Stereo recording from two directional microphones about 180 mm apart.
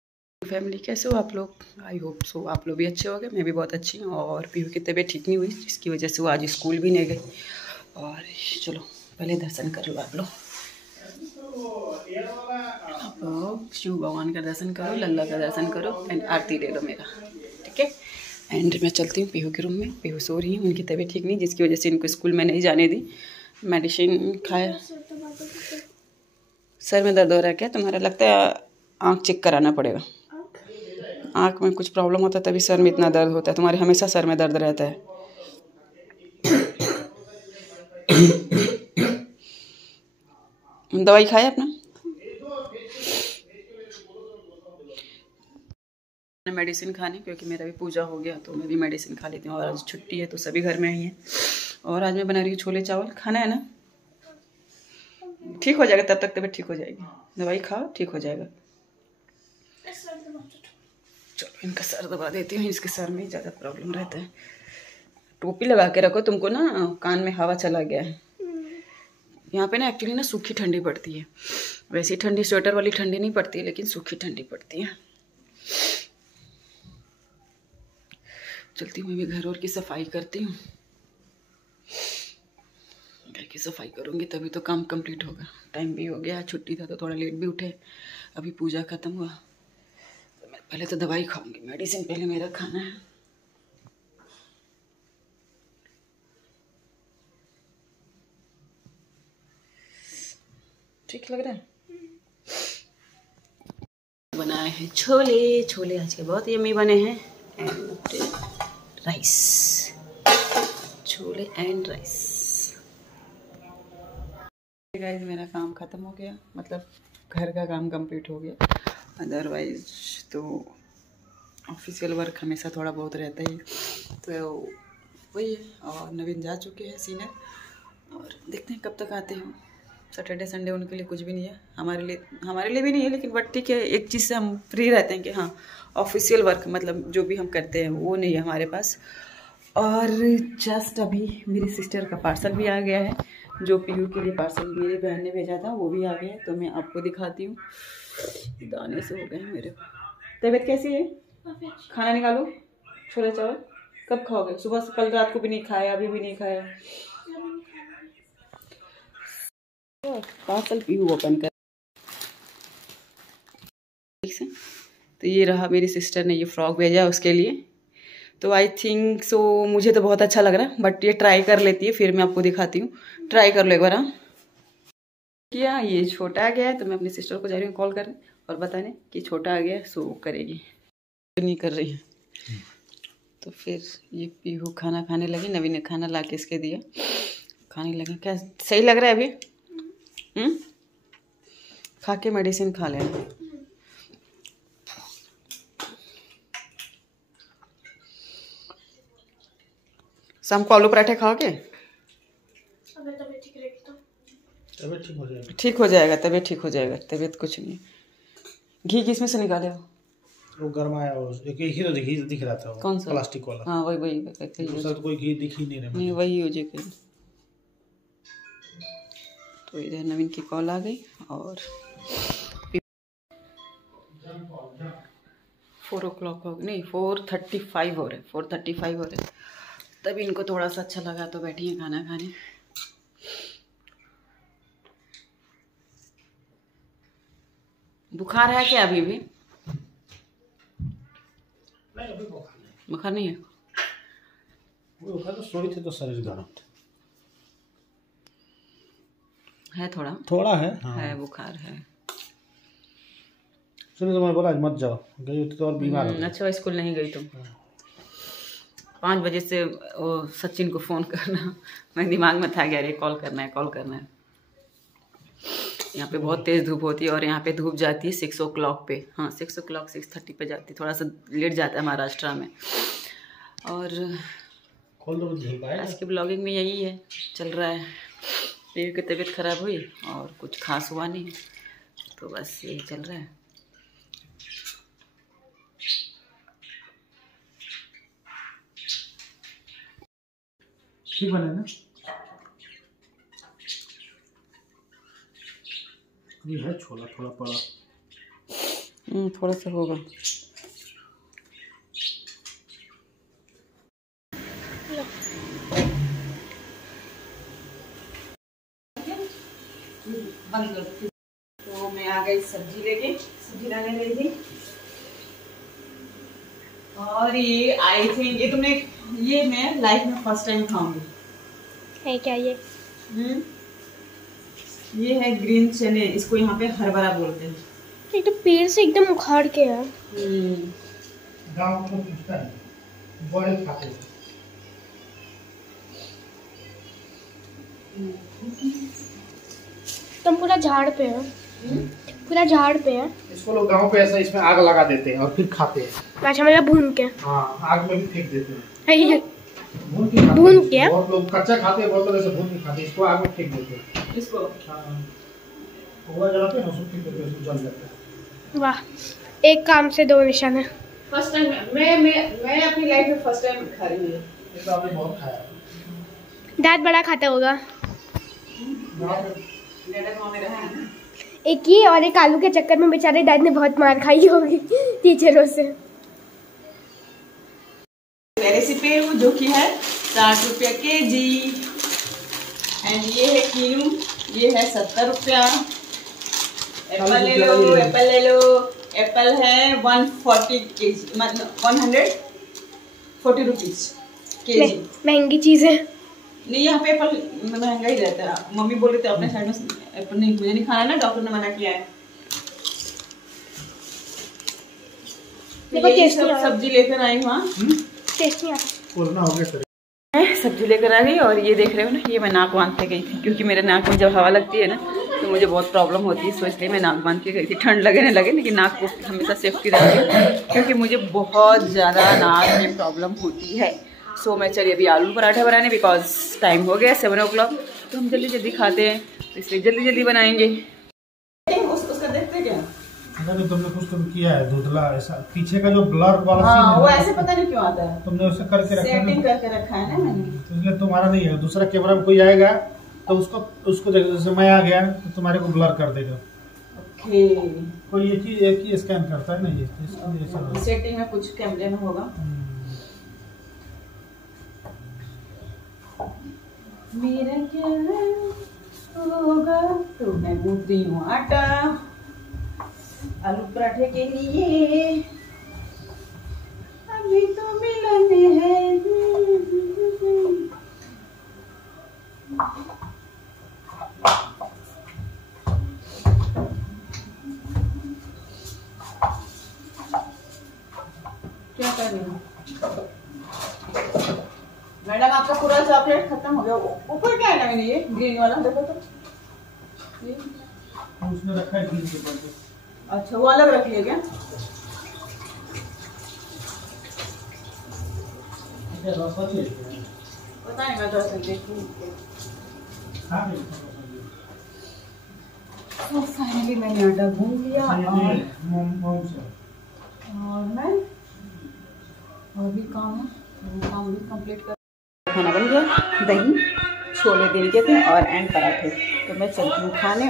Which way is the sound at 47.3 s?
5° left (ahead or behind).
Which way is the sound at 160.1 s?
15° left (ahead or behind).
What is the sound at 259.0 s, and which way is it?
Speech, 10° left (ahead or behind).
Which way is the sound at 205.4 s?
25° left (ahead or behind).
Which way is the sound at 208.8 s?
40° left (ahead or behind).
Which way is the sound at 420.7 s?
20° left (ahead or behind).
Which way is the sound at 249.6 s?
15° left (ahead or behind).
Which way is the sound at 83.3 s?
5° left (ahead or behind).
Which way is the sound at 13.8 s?
5° right (ahead or behind).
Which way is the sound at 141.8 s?
10° left (ahead or behind).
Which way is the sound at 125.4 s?
Centre (ahead or behind).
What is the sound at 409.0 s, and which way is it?
Speech, 35° left (ahead or behind).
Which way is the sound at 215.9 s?
35° left (ahead or behind).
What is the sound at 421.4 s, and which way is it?
Speech, 30° left (ahead or behind).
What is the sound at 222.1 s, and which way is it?
Speech, 15° left (ahead or behind).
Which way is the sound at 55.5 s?
15° left (ahead or behind).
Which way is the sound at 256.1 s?
20° left (ahead or behind).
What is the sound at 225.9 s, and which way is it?
Speech, centre (ahead or behind).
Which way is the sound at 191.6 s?
15° left (ahead or behind).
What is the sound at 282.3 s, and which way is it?
Speech, 10° left (ahead or behind).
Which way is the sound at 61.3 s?
15° left (ahead or behind).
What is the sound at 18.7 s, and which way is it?
Speech, 30° left (ahead or behind).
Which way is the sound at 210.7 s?
65° left (ahead or behind).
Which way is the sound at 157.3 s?
50° left (ahead or behind).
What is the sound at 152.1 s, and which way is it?
Speech, 10° left (ahead or behind).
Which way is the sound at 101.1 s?
15° left (ahead or behind).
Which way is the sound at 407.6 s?
50° left (ahead or behind).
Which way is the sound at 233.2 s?
5° right (ahead or behind).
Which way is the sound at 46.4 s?
5° left (ahead or behind).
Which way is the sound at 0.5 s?
5° left (ahead or behind).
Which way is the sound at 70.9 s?
5° left (ahead or behind).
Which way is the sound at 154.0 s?
10° left (ahead or behind).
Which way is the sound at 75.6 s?
20° left (ahead or behind).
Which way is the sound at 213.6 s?
40° left (ahead or behind).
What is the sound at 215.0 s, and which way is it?
A man's voice, 65° left (ahead or behind).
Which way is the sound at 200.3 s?
15° left (ahead or behind).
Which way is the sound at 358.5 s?
Centre (ahead or behind).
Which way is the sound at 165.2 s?
10° left (ahead or behind).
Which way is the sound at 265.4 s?
Centre (ahead or behind).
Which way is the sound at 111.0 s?
10° left (ahead or behind).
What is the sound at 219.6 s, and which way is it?
Speech, 20° left (ahead or behind).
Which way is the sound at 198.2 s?
20° left (ahead or behind).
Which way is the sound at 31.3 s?
15° left (ahead or behind).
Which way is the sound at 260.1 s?
5° left (ahead or behind).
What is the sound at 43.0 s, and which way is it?
Wheeze, 10° left (ahead or behind).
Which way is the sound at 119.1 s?
5° right (ahead or behind).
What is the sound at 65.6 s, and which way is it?
Speech, 20° left (ahead or behind).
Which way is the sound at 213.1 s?
65° left (ahead or behind).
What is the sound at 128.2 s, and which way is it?
Speech, centre (ahead or behind).